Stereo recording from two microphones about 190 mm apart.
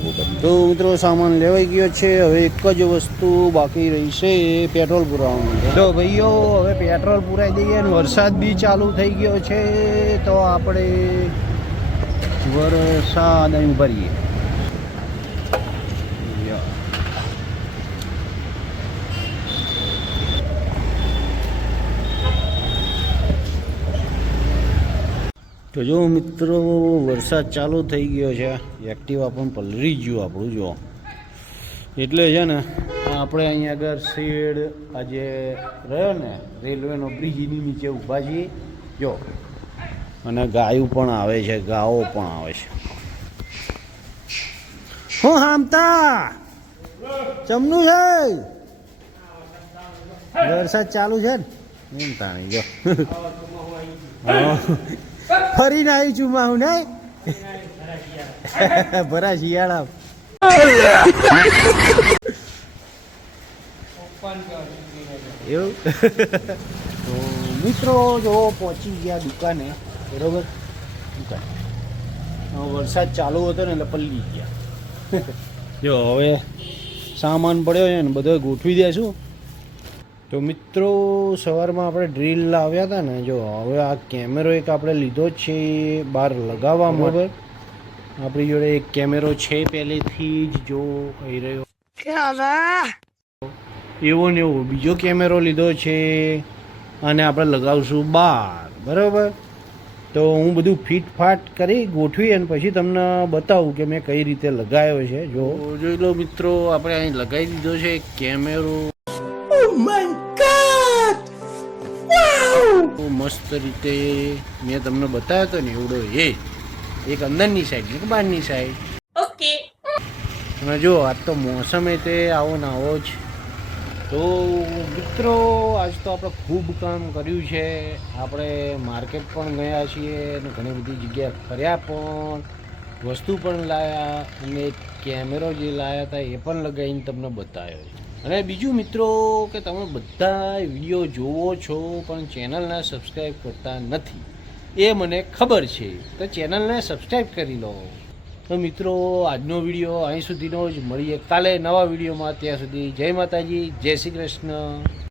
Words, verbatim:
તો મિત્રો સામાન લેવાઈ ગયો છે, હવે એક જ વસ્તુ બાકી રહી છે પેટ્રોલ પુરાવાનું. તો ભાઈઓ હવે પેટ્રોલ પુરાઈ દઈએ અને વરસાદ બી ચાલુ થઈ ગયો છે તો આપણે વરસાદ અહીં ભરીએ. તો જો મિત્રો વરસાદ ચાલુ થઈ ગયો છે, એક્ટિવા પણ પલળી ગયું આપણું. જો એટલે છે ને આપણે અહીંયા આગળ શેડ આજે રહ્યો ને રેલવેનો બ્રિજની નીચે ઊભા છીએ. જો અને ગાયું પણ આવે છે, ગાઓ પણ આવે છે. હું હામતા ચમનું છે, વરસાદ ચાલુ છે ને એમ તાણી. જો ફરીને આવી છું હું ને ભરા શિયાળા. એવું તો મિત્રો જો પહોંચી ગયા દુકાને, બરોબર. દુકાન વરસાદ ચાલુ હતો ને એટલે પલ્લી ગયા. જો હવે સામાન પડ્યો છે ને બધો ગોઠવી દેશું. તો મિત્રો સવારમાં આપણે ડ્રીલ લાવ્યા હતા ને, જો હવે આ કેમેરો એક આપણે લીધો છે બહાર લગાવવા માટે. આપણી જોડે એક કેમેરો છે પહેલેથી જ, જો આવી રહ્યો એવો ને એવો બીજો કેમેરો લીધો છે અને આપણે લગાવશું બહાર, બરાબર. તો હું બધું ફિટફાટ કરી ગોઠવી અને પછી તમને બતાવું કે મેં કઈ રીતે લગાવ્યો છે. જો જોઈ લો મિત્રો, આપણે અહીં લગાવી દીધો છે કેમેરો. મસ્ત રીતે મેં તમને બતાવ્યો હતો ને એવડો એ એક અંદરની સાઈડ એક બહારની સાઈડ. ઓકે. અને જો આજ તો મોસમ એ તે આવો ને આવો જ. તો મિત્રો આજ તો આપણે ખૂબ કામ કર્યું છે. આપણે માર્કેટ પણ ગયા છીએ અને ઘણી બધી જગ્યાએ ફર્યા પણ, વસ્તુ પણ લાવ્યા અને કેમેરો જે લાવ્યા હતા એ પણ લગાવીને તમને બતાવ્યો છે. અને બીજું મિત્રો કે તમે બધા વિડીયો જોવો છો પણ ચેનલને સબસ્ક્રાઈબ કરતા નથી એ મને ખબર છે, તો ચેનલને સબસ્ક્રાઈબ કરી લો. તો મિત્રો આજનો વિડીયો અહીં સુધીનો જ, મળીએ કાલે નવા વિડીયોમાં. ત્યાં સુધી જય માતાજી, જય શ્રી કૃષ્ણ.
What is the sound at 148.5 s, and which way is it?
Speech, 5° right (ahead or behind).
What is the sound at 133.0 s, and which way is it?
Speech, 5° right (ahead or behind).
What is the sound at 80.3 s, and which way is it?
Speech, 10° left (ahead or behind).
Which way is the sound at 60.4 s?
Centre (ahead or behind).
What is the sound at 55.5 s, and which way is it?
Speech, 15° left (ahead or behind).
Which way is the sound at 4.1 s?
30° left (ahead or behind).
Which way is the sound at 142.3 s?
5° right (ahead or behind).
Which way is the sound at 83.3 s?
10° right (ahead or behind).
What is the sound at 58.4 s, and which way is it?
Speech, 15° left (ahead or behind).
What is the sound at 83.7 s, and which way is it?
Speech, 10° left (ahead or behind).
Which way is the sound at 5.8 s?
65° left (ahead or behind).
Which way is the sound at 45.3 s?
15° left (ahead or behind).